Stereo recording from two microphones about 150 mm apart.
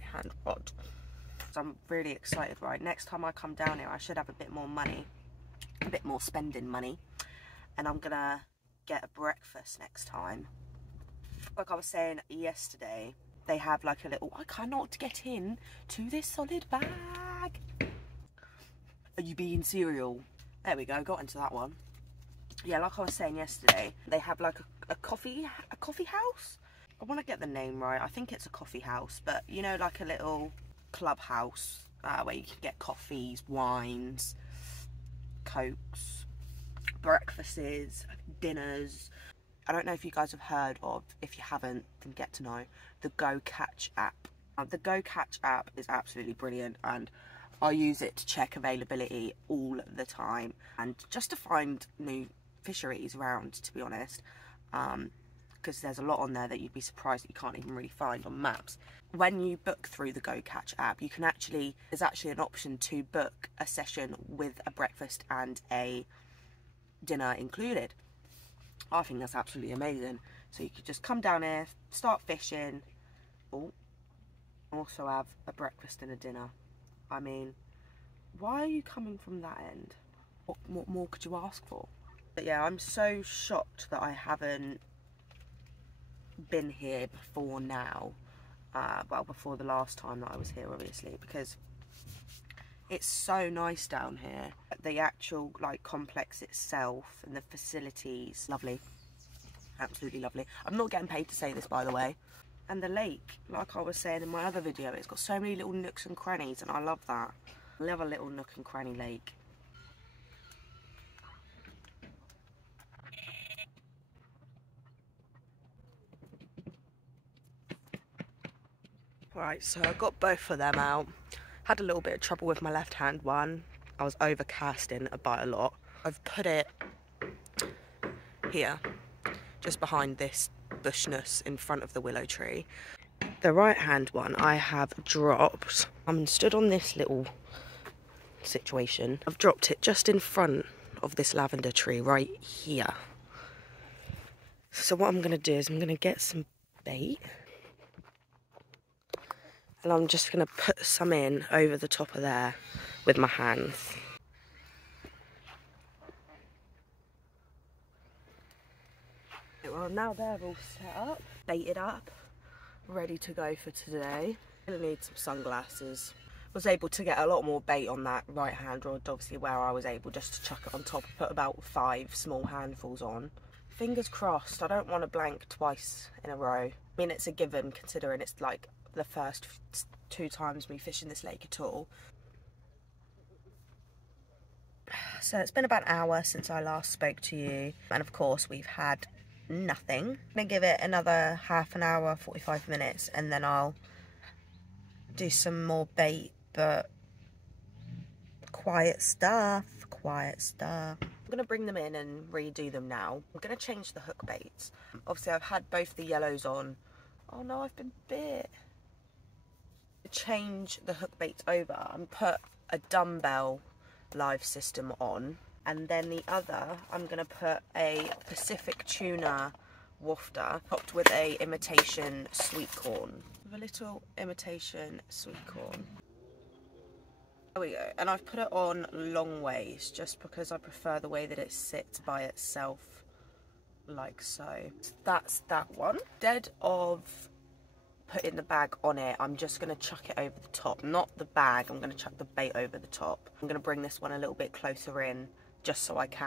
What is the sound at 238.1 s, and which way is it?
Speech, 10° left (ahead or behind).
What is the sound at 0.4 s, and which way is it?
Speech, 5° left (ahead or behind).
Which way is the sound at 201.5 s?
10° left (ahead or behind).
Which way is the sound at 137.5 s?
30° right (ahead or behind).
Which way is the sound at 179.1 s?
5° left (ahead or behind).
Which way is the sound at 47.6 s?
20° right (ahead or behind).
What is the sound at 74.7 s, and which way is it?
Speech, 10° left (ahead or behind).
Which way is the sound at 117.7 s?
55° right (ahead or behind).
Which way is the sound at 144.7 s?
20° right (ahead or behind).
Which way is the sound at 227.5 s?
Centre (ahead or behind).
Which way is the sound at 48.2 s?
Centre (ahead or behind).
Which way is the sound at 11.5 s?
5° left (ahead or behind).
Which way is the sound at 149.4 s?
15° right (ahead or behind).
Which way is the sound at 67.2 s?
5° left (ahead or behind).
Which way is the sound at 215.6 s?
10° left (ahead or behind).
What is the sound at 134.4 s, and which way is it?
Speech, 5° right (ahead or behind).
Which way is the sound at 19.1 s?
5° left (ahead or behind).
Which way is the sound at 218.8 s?
Centre (ahead or behind).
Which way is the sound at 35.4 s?
5° left (ahead or behind).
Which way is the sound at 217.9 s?
20° left (ahead or behind).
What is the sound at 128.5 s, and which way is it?
Speech, centre (ahead or behind).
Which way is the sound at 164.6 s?
5° left (ahead or behind).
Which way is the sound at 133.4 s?
10° right (ahead or behind).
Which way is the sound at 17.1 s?
5° left (ahead or behind).